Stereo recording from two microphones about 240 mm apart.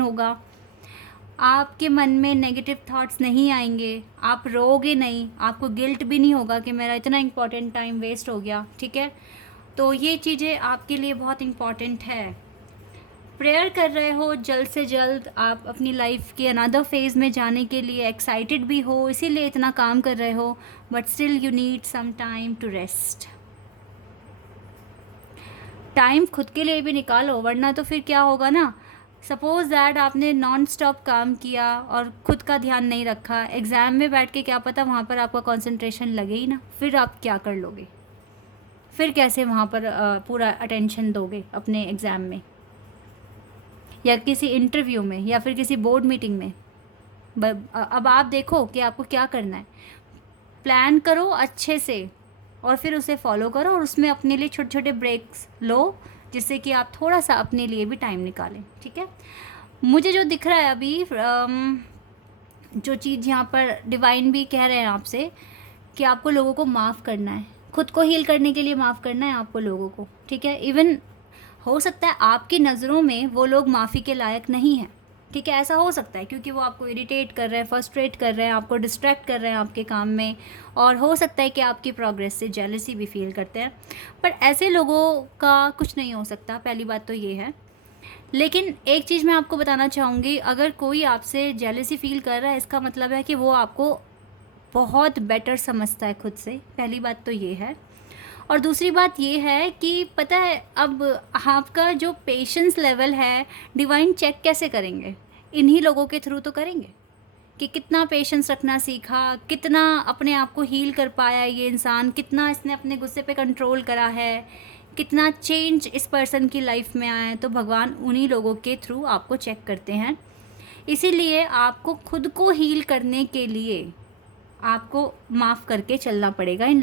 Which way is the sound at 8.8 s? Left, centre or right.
Right.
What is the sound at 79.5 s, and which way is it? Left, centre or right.
A woman's voice, right.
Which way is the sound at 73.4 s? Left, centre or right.
Right.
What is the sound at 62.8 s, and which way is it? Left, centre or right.
Speech, right.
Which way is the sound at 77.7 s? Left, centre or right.
Right.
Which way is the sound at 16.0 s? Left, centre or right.
Right.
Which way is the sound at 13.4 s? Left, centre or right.
Right.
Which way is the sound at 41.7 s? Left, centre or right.
Right.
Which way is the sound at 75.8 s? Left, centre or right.
Right.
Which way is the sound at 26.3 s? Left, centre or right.
Right.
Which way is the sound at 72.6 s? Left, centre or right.
Right.